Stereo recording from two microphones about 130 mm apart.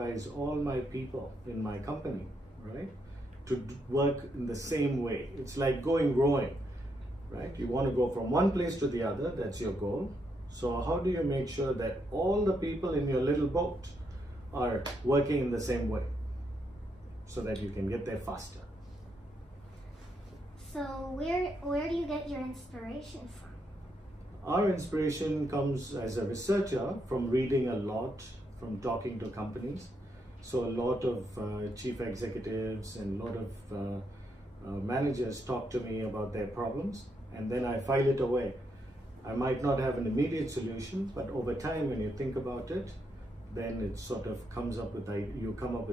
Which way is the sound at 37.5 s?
25° right (ahead or behind).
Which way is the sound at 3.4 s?
25° right (ahead or behind).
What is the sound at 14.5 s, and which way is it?
Speech, 25° right (ahead or behind).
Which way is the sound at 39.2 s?
25° right (ahead or behind).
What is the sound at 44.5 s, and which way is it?
Speech, 25° right (ahead or behind).